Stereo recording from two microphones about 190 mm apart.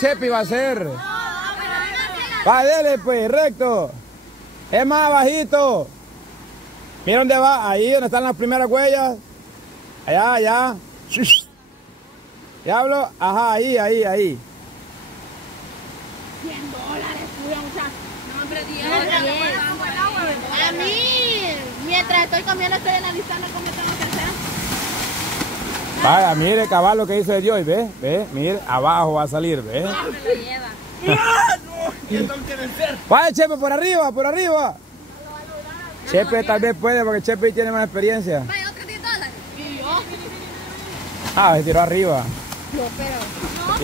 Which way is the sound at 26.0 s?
15° right (ahead or behind).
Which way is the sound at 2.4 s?
20° right (ahead or behind).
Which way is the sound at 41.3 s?
20° right (ahead or behind).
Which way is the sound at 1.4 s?
70° right (ahead or behind).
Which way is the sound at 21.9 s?
40° right (ahead or behind).